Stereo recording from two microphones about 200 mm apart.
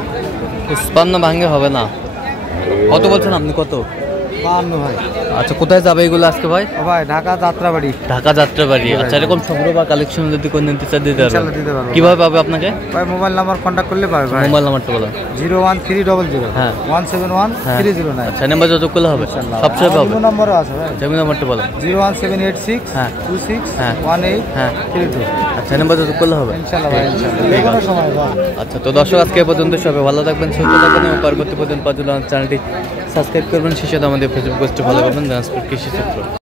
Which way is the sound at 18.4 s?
5° left (ahead or behind).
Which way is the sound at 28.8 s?
5° left (ahead or behind).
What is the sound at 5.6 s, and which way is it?
A man's voice, 20° left (ahead or behind).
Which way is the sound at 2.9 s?
5° left (ahead or behind).